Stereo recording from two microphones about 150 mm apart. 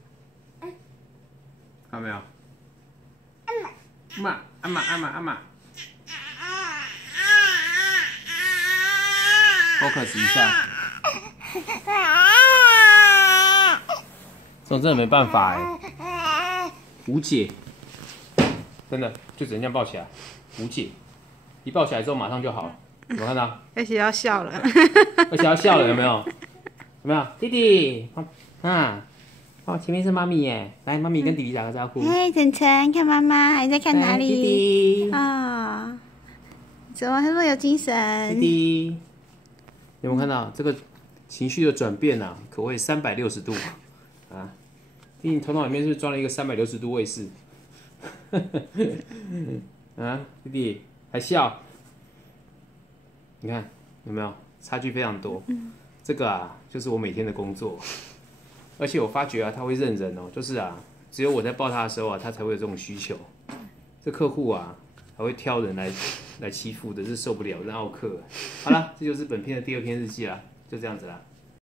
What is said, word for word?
看到没有？妈，阿妈，阿妈，阿妈 ，focus 一下。这种真的没办法哎，无解，真的就只能这样抱起来，无解。一抱起来之后马上就好了，有没有看到？而且要笑了，而且要笑了，有没有？有没有？弟弟，啊，哦，前面是妈咪耶，来，妈咪跟弟弟打个招呼。哎，晨晨，看妈妈还在看哪里？弟弟，啊、哦，怎么这么有精神？弟弟，有没有看到这个情绪的转变啊？可谓三百六十度啊！弟弟，你头脑里面是不是装了一个三百六十度卫士？啊，弟弟还笑，你看有没有差距非常多？嗯、这个啊，就是我每天的工作。而且我发觉啊，他会认人哦，就是啊，只有我在抱他的时候啊，他才会有这种需求。这客户啊，还会挑人来来欺负的，是受不了，真奥客。好了，这就是本片的第二篇日记啦，就这样子啦。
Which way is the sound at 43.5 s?
5° left (ahead or behind).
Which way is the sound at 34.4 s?
20° left (ahead or behind).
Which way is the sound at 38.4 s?
15° left (ahead or behind).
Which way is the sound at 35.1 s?
35° left (ahead or behind).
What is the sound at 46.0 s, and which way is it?
Speech, 10° left (ahead or behind).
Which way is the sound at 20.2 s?
Centre (ahead or behind).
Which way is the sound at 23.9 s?
5° left (ahead or behind).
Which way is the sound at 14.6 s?
40° left (ahead or behind).